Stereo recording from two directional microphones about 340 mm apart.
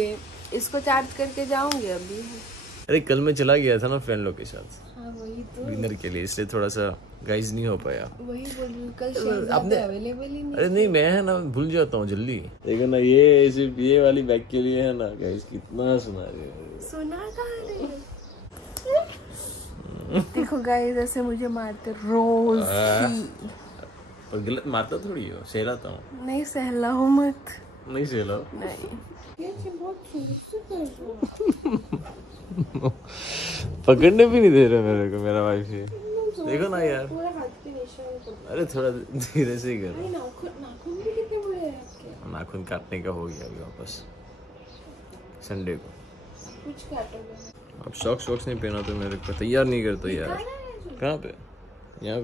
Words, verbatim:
इसको चार्ज करके जाऊंगी अभी। अरे कल मैं चला गया था ना फ्रेंड लोग के साथ। हाँ वही तो डिनर के लिए, इसलिए थोड़ा सा गाइस नहीं हो पाया। वही बोल कल आपने अवेलेबल ही नहीं। अरे नहीं मैं है ना भूल जाता हूँ जल्दी। देखो ना ये सिर्फ ये वाली बैग के लिए है ना गाइस, कितना सुना रहे सुना रहे देखो गाइस ऐसे मुझे मारते रोज ही। और गलत मारता थोड़ी हो, सहलाता हूँ। नहीं सहलाओ मत। नहीं सहलाओ नहीं। पकड़ने भी नहीं दे रहे मेरे को मेरा वाइफ ये। देखो ना यार पूरा हाथ पे निशान। अरे थोड़ा धीरे से ही कर। नाखून भी कितने बड़े हैं आपके। नाखून काटने का हो गया अभी वापस संडे को। कुछ काटोगे अब? सॉक्स वॉक्स नहीं पहना तो मेरे को तैयार नहीं करते यार। कहाँ पे? यहाँ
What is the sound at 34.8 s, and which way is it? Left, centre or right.
Speech, centre.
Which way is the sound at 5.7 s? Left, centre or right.
Centre.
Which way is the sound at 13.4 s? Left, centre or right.
Centre.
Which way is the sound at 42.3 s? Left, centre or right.
Centre.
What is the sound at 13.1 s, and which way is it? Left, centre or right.
Speech, left.